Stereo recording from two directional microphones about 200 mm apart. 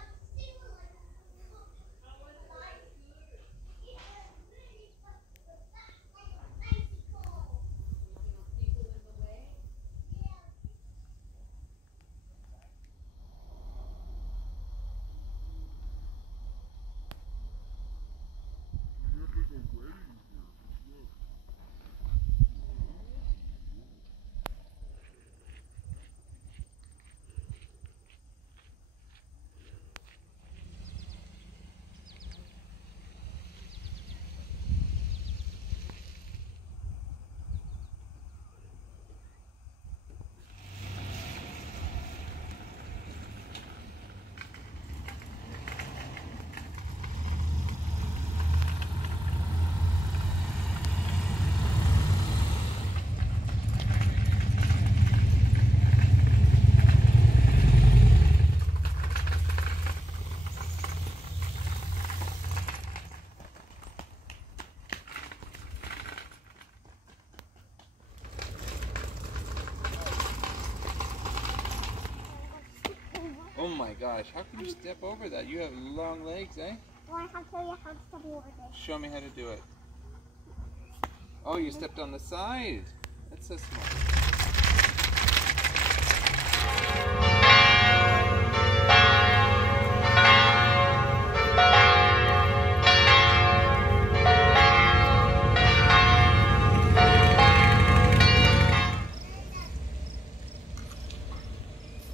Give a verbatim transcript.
Oh my gosh, how can you step over that? You have long legs, eh? Well, I have to show you how to step over this. Show me how to do it. Oh, you stepped on the side. That's so smart.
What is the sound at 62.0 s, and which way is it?
Vehicle, 30° left (ahead or behind).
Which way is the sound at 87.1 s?
Centre (ahead or behind).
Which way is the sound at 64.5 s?
50° left (ahead or behind).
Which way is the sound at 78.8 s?
5° left (ahead or behind).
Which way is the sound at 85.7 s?
40° left (ahead or behind).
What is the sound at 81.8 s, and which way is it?
Speech, centre (ahead or behind).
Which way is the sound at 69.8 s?
40° right (ahead or behind).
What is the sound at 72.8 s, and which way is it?
Speech, 45° left (ahead or behind).